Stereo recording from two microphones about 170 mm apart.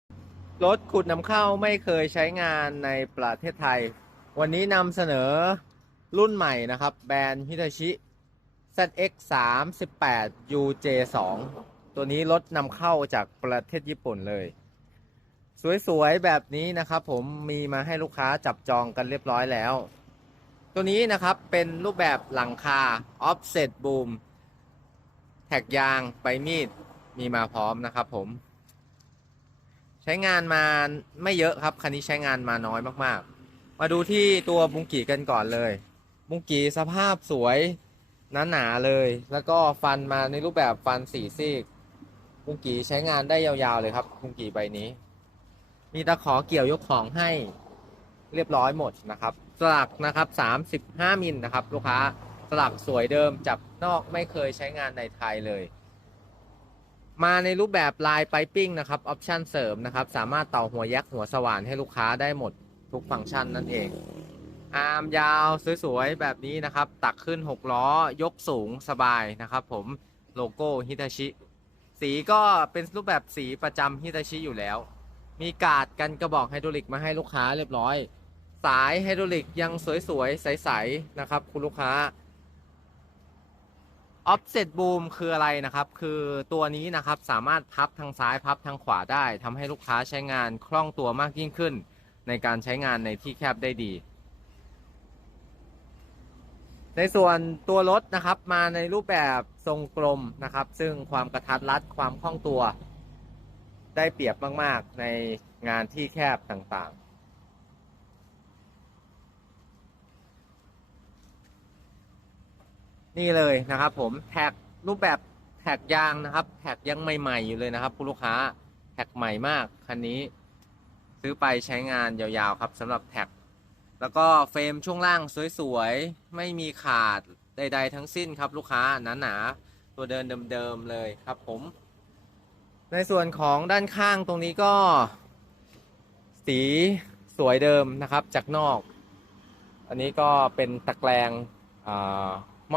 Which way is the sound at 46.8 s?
30° right (ahead or behind).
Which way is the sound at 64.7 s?
5° right (ahead or behind).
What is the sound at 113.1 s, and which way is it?
A man's voice, 20° right (ahead or behind).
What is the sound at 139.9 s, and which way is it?
Speech, 10° right (ahead or behind).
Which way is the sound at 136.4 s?
5° right (ahead or behind).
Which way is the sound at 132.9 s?
15° right (ahead or behind).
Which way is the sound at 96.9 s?
10° right (ahead or behind).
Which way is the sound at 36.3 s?
30° right (ahead or behind).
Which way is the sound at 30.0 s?
5° right (ahead or behind).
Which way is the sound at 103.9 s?
15° right (ahead or behind).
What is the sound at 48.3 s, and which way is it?
A man's voice, 15° right (ahead or behind).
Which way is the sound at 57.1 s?
5° right (ahead or behind).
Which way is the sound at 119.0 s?
Centre (ahead or behind).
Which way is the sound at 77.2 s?
30° right (ahead or behind).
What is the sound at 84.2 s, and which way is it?
Speech, centre (ahead or behind).